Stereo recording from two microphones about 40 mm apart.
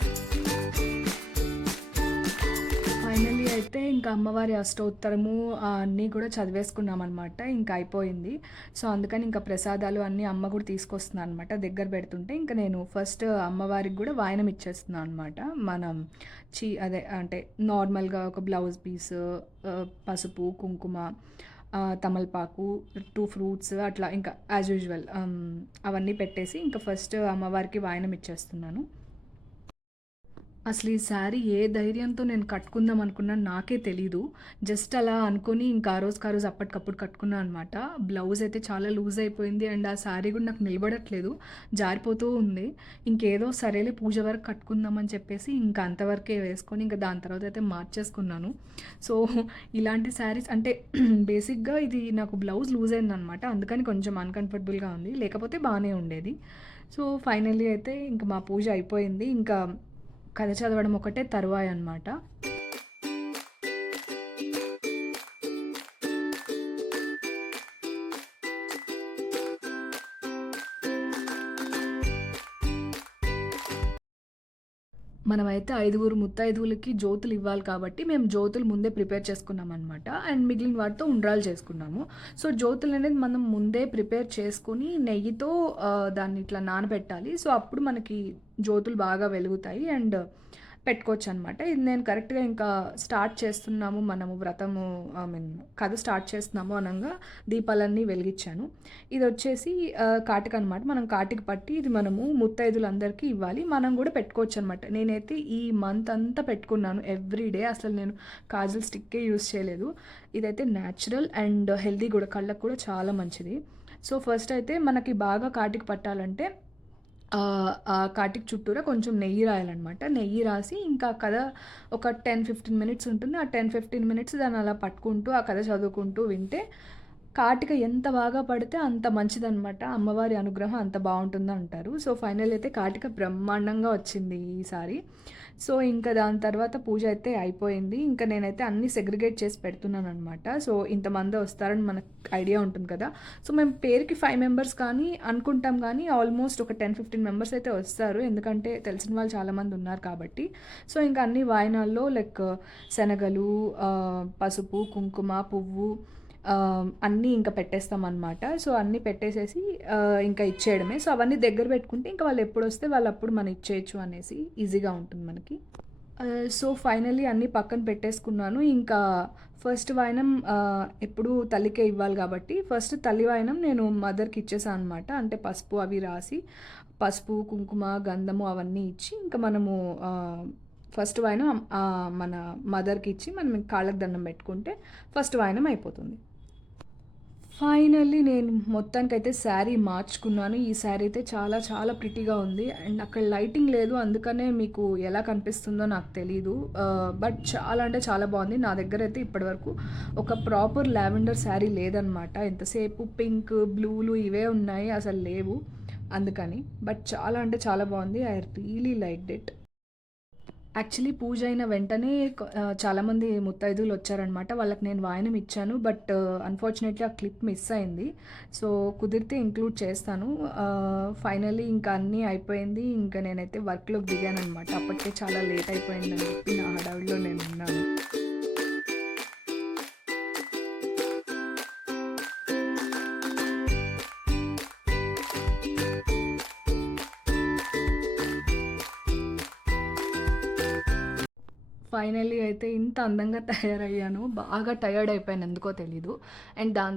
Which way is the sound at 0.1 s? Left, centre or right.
Centre.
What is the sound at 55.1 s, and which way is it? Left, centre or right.
A woman's voice, centre.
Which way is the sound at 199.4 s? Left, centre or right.
Centre.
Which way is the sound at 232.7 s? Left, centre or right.
Centre.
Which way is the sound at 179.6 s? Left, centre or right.
Centre.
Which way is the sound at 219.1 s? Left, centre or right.
Centre.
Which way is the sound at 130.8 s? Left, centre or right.
Centre.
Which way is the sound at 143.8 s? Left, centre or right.
Centre.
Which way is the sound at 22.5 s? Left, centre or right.
Centre.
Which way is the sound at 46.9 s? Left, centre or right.
Centre.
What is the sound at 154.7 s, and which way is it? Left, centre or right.
A woman's voice, centre.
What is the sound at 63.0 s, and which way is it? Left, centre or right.
Music, left.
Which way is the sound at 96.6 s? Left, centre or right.
Right.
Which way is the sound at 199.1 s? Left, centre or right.
Right.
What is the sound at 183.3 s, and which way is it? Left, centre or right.
A woman's voice, right.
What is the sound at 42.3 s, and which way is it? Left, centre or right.
A woman's voice, centre.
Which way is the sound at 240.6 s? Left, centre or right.
Centre.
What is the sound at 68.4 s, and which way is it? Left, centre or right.
Music, left.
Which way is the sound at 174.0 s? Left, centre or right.
Centre.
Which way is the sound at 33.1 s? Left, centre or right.
Centre.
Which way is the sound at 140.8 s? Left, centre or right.
Centre.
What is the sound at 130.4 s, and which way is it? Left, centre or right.
Speech, centre.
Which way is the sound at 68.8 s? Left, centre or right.
Left.